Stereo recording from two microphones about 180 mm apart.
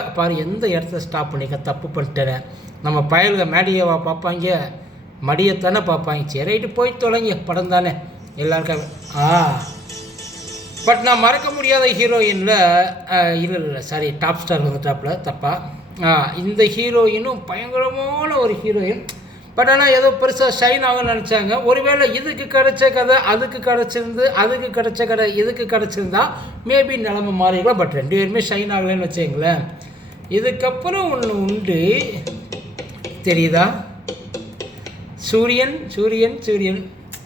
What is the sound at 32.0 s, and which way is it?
Tick-tock, 20° left (ahead or behind).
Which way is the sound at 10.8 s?
20° right (ahead or behind).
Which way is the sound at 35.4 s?
30° right (ahead or behind).